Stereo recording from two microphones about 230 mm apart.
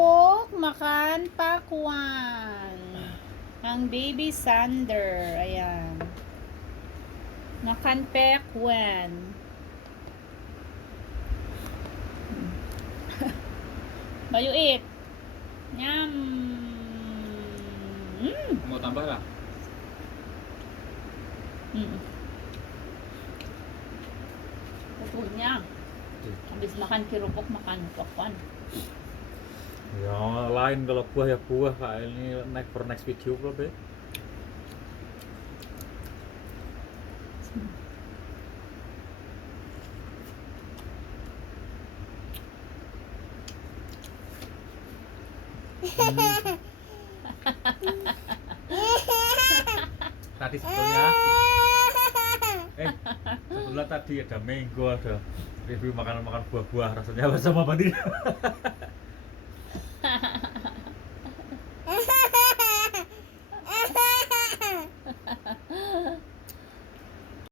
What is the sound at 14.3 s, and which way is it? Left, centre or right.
A woman's voice, right.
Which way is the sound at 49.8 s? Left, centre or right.
Right.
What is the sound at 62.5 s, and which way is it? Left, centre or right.
Baby laughter, centre.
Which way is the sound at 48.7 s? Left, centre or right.
Centre.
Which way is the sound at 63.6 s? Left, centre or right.
Centre.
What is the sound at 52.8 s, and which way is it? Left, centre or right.
Chuckle, right.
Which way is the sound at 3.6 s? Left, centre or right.
Right.